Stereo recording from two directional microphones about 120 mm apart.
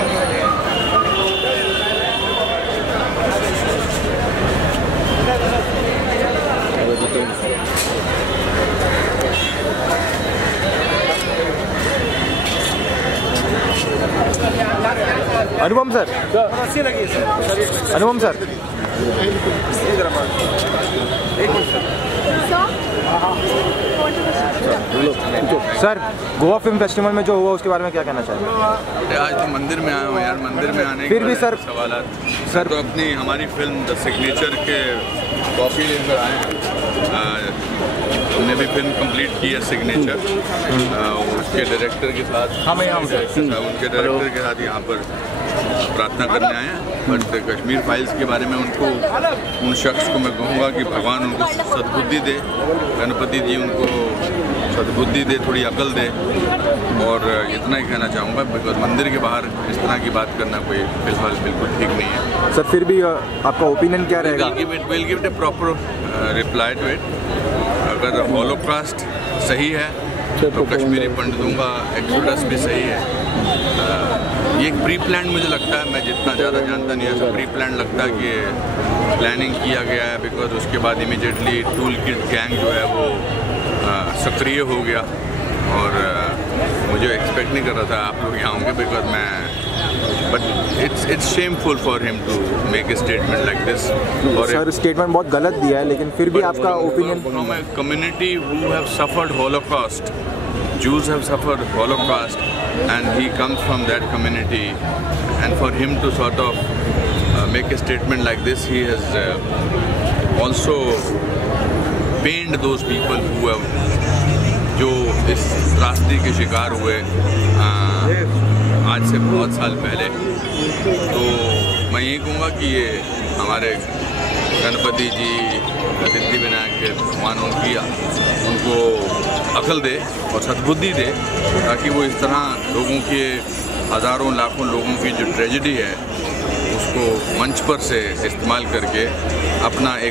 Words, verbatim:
अनुपम sir अच्छी लगी sir. अनुपम sir sir Goa film festival में जो हुआ उसके बारे में क्या कहना चाहिए? आज तो मंदिर में आया हूँ यार, मंदिर में आने फिर भी सर सवाल सर तो अपनी हमारी फिल्म द सिग्नेचर के कॉपी लेकर आए हैं। हमने भी फिल्म कंप्लीट की है सिग्नेचर, उसके डायरेक्टर के साथ हमें यहाँ उनके डायरेक्टर के साथ यहाँ पर प्रार्थना करने आए हैं। बट कश्मीर फाइल्स के बारे में उनको उन शख्स को मैं कहूँगा कि भगवान उनको सद्बुद्धि दे, गणपति जी उनको सद्बुद्धि दे, थोड़ी अकल दे, और इतना ही कहना चाहूँगा। बिकॉज मंदिर के बाहर इस तरह की बात करना कोई फिलहाल बिल्कुल ठीक नहीं है। सर फिर भी आपका ओपिनियन क्या रहेगा? Will give it A proper reply to it. अगर हॉलोकास्ट सही है तो कश्मीरी पंडितों का एक्सोडस भी सही है। ये एक प्री प्लान मुझे लगता है, मैं जितना ज़्यादा जानता नहीं ऐसा प्री प्लान लगता है कि प्लानिंग किया गया है। बिकॉज उसके बाद इमीडिएटली टूल किट गैंग जो है वो सक्रिय हो गया, और मुझे एक्सपेक्ट नहीं कर रहा था आप लोग यहाँ होंगे। बिकॉज मैं but it's it's shameful for him to make a statement like this. Sir statement बहुत गलत दिया है, लेकिन फिर भी आपका opinion? From a community who have suffered Holocaust, Jews have suffered Holocaust, and he comes from that community, and for him to sort of uh, make a statement like this, he has uh, also pained those people who have जो इस त्रासदी के शिकार हुए आज से बहुत साल पहले। तो मैं यही कहूँगा कि ये हमारे गणपति जी सिद्धि विनायक के मानों की उनको अकल दे और सद्बुद्धि दे, ताकि वो इस तरह लोगों के हज़ारों लाखों लोगों की जो ट्रेजेडी है उसको मंच पर से इस्तेमाल करके अपना एक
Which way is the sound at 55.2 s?
Centre (ahead or behind).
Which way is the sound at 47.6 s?
Centre (ahead or behind).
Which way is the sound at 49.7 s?
Centre (ahead or behind).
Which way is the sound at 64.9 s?
Centre (ahead or behind).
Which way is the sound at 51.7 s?
Centre (ahead or behind).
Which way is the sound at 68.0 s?
Centre (ahead or behind).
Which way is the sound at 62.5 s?
20° left (ahead or behind).